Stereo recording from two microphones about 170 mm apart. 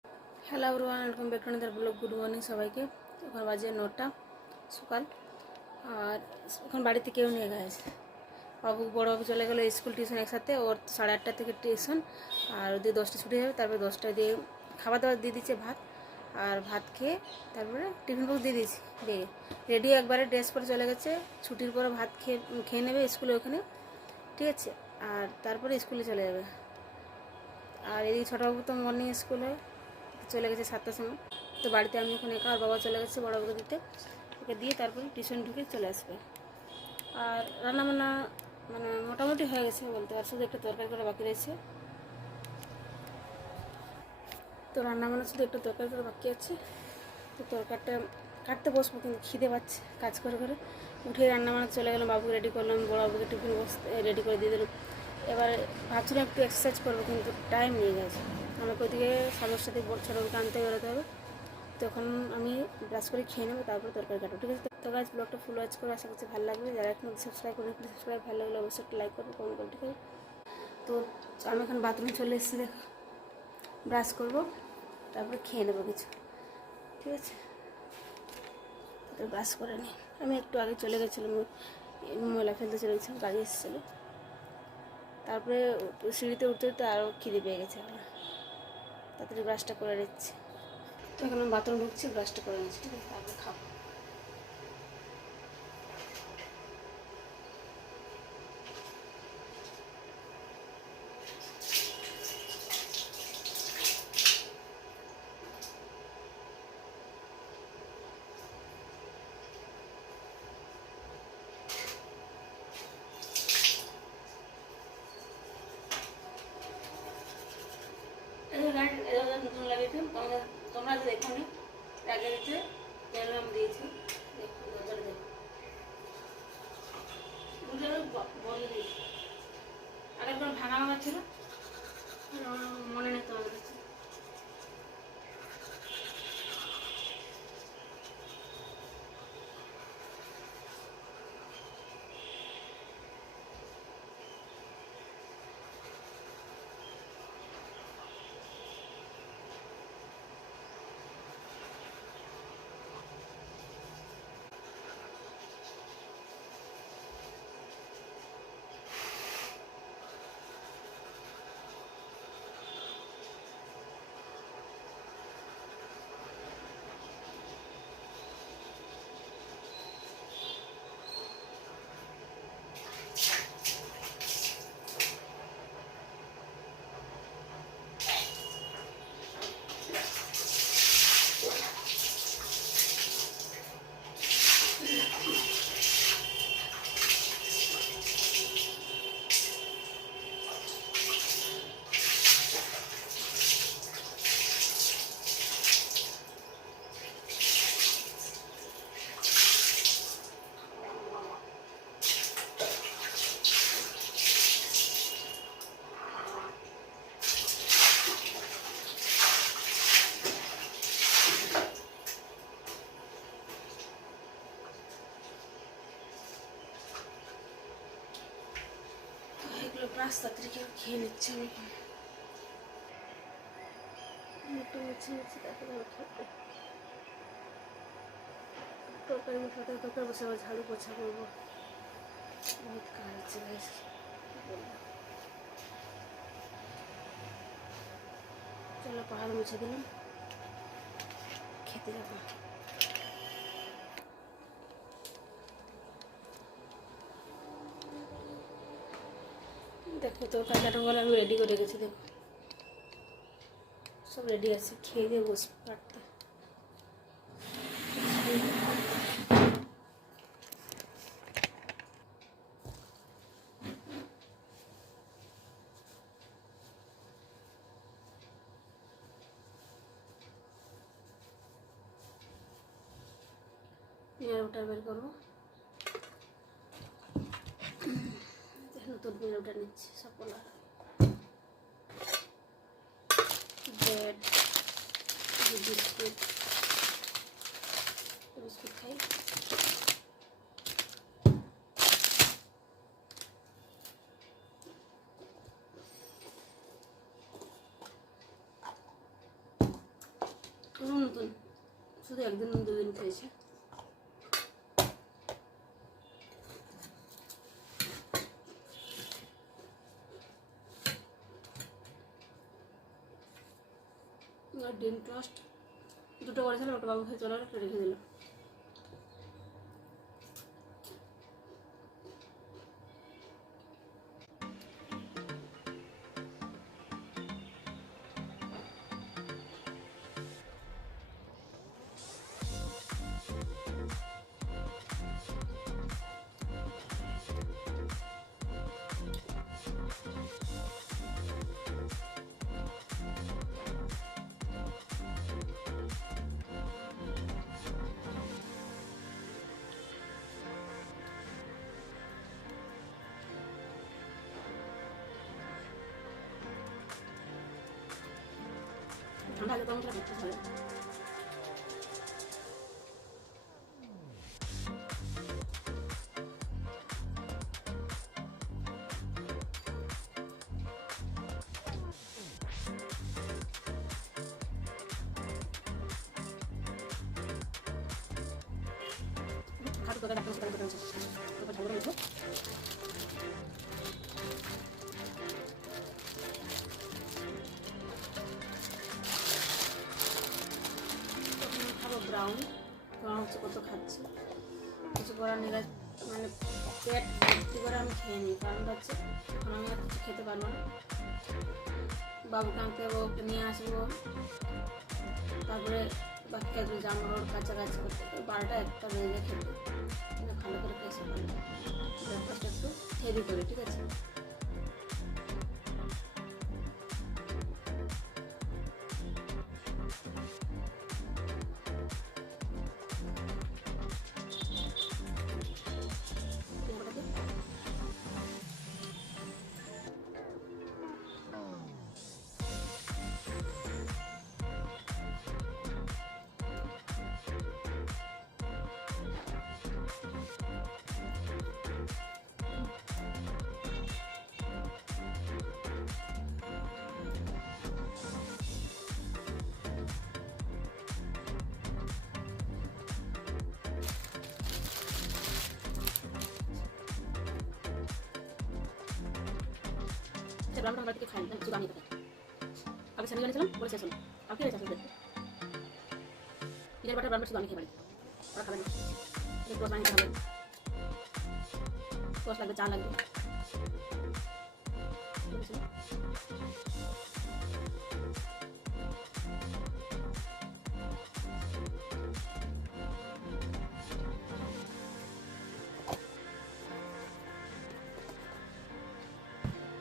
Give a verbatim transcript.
Hello everyone, welcome back to another blog. Good morning সবাইকে। এখন বাজে নটা সকাল, আর এখন বাড়িতে কেউ নেই গাইস। বাবু বড় বাবু চলে গেলো স্কুল টিউশন একসাথে, ওর সাড়ে আটটা থেকে টিউশন, আর ওদের দশটা ছুটি হবে। তারপরে দশটায় দিয়ে খাবার দাবার দিয়ে দিচ্ছে, ভাত আর ভাত খেয়ে তারপরে টিফিন বক্স দিয়ে দিয়েছি বেগে রেডি, একবারে ড্রেস পরে চলে গেছে। ছুটির পরে ভাত খেয়ে খেয়ে নেবে স্কুলে ওখানে, ঠিক আছে, আর তারপরে স্কুলে চলে যাবে। আর এদিকে ছোটোবাবু তো মর্নিং স্কুলে চলে গেছে সাতটার সময়, তো বাড়িতে আমি এখন একা, আর বাবা চলে গেছে বড়বাবুকে দিতে, ওকে দিয়ে তারপরে টিউশন ঢুকে চলে আসবে। আর রান্নাবান্না মানে মোটামুটি হয়ে গেছে বলতে, আর শুধু একটা তরকারি করে বাকি রয়েছে। তো রান্নাবান্না শুধু একটা তরকারি করে বাকি আছে, তো তরকারিটা কাটতে বসবো, কিন্তু খিদে পাচ্ছে কাজ করে করে। উঠে রান্নাবান্না চলে গেলাম, বাবুকে রেডি করলাম, বড়বাবুকে টিফিন বক্স রেডি করে দিয়ে দিলাম। এবার ভাবছিলাম একটু এক্সারসাইজ করবো, কিন্তু টাইম নিয়ে গেছে। আমাকে ওইদিকে সমস্যা দিয়ে ছোটোকে আনতে বেরোতে হবে, তখন আমি ব্রাশ করে খেয়ে নেবো, তারপরে তরকারি কাটবো, ঠিক আছে। তো গাছ ব্লগটা ফুল ওয়াচ করে আশা করছি ভালো লাগবে। যারা এখন সাবস্ক্রাইব করবেন, প্লিজ সাবস্ক্রাইব, ভালো লাগলে অবশ্যই একটা লাইক করবো, কমেন্ট করবো, ঠিক আছে। তো আমি এখন বাথরুমে চলে এসেছি, দেখো ব্রাশ করবো, তারপরে খেয়ে নেবো কিছু, ঠিক আছে। তো ব্রাশ করে নিই। আমি একটু আগে চলে গেছিলাম, ময়লা ফেলতে চলে গেছিলাম, গাড়ি এসেছিলো। তারপরে সিঁড়িতে উঠতে উঠতে আরও খিদে পেয়ে গেছে আমার, তাড়াতাড়ি ব্রাশটা করে নিচ্ছি। তো এখন আমি বাথরুম ঢুকছি, ব্রাশটা করে নিচ্ছি, ঠিক আছে, তারপরে খাবো। নতুন লাগিয়েছি, তোমরা যে দেখো নি আগে দিচ্ছে নাম দিয়েছি, দেখো দরজাটা দেখো, বলে দিয়েছি। আগে কোনো ভাঙা ভাঙা ছিল, মনে নেই তোমাদের কাছে। ব্রাশ তাড়াতাড়ি খেয়ে নিচ্ছে, আমি একটু মুছে নিচ্ছি, তারপরে খাবো। তরকারি মুখাতে তরকারি বসে আবার ঝাড়ু পোছা করবো, বহুত কাজ আছে গাইস, বলবো। চলো পাহাড় মুছে দিলাম, খেতে যাবো। দেখো তরকারি কাটাগুলো আমি রেডি করে রেখেছি, দেখো সব রেডি আছে, খেয়ে দিয়ে বসবো কাটতে। পেয়ারাটা বের করবো, নতুন পেয়ারাটা নিচ্ছি সফলা ব্রেড বিস্কুট বিস্কুট খাই। নতুন শুধু একদিন দুদিন খেয়েছে। ডিম টোস্ট দুটো করেছিলাম, একটা বাবু খেয়ে চলে একটা রেখে দিল। ঠান্ডা হলে কম করতে হবে। খাটো করে রাখতে হবে, তারপর ঝাল করে নেব। ব্রাউন কারণ হচ্ছে কত খাচ্ছে, কিছু করার নেই, মানে পেট ভর্তি করে আমি খেয়ে নিই। কারণটা হচ্ছে এখন আমি আর কিছু খেতে পারবো না। বাবুকে আনতে যাবো, ওকে নিয়ে আসবো, তারপরে বাকি কাজগুলো জামার কাছাকাছি করতে বারোটা একটা বেজে যায় খেতে। ভালো করে খেয়েছে, ভালো ব্রেকফাস্ট একটু হেভি করে, ঠিক আছে। রান্না আমরা থেকে খাই না, শুধু আমি খাই। আগে স্যান্ডউইচ এনেছিলাম, বলে শেষ হলো। আর কি রয়েছে আসলে পিজার বাটার বার্নার শুধু আমি খেয়ে পারি, ওরা খাবে না। একটু বানিয়ে খাবে, সস লাগবে, চা লাগবে।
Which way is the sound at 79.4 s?
25° left (ahead or behind).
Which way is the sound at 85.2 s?
20° left (ahead or behind).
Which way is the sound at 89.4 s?
20° left (ahead or behind).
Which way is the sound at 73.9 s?
15° left (ahead or behind).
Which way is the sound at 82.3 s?
25° left (ahead or behind).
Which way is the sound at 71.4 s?
10° left (ahead or behind).